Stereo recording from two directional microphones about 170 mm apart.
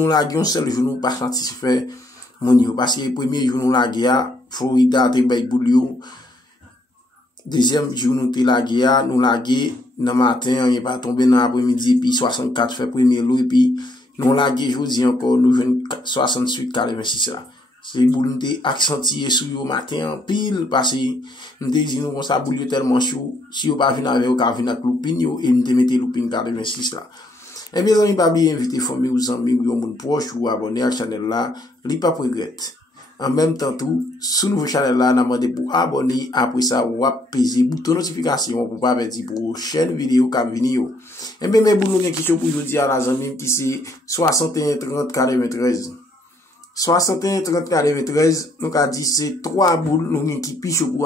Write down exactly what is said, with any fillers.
Nous laguer un seul jour nous pas satisfait mon yo parce que premier jour nous laguer à Florida te bay boulio. Deuxième jour nous te laguer à nous laguer dans matin on est pas tomber dans après-midi puis soixante-quatre fait premier lot et puis nous laguer jodi encore nous jeune soixante-huit quatre-vingt-six là. C'est pour nous accentuer sur yo matin en pile parce que nous te dit nous comme ça boulio tellement chaud si yo pas venir avec au ka venir avec loupine yo et nous te mettre loupine quatre-vingt-six là. Et bien, amis, pas bien inviter famille ou amis ou moun proche ou abonner à la chaîne là, li pas regrette. En même temps tout, sous nouveau chaîne là, n'a demandé pour abonner après ça ou apaiser bouton notification pour pas perdre pour chaîne vidéo qui venir. Et bien, mais pour nous une question pour vous dire à la amis qui c'est soixante et un trente quatre-vingt-treize. soixante et un trente quatre-vingt-treize, nous a dit c'est trois boules nous qui piche pour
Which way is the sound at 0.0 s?
20° left (ahead or behind).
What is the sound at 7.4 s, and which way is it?
Speech, 25° left (ahead or behind).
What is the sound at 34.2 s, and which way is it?
Speech, 20° left (ahead or behind).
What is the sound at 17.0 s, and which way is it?
Speech, 30° left (ahead or behind).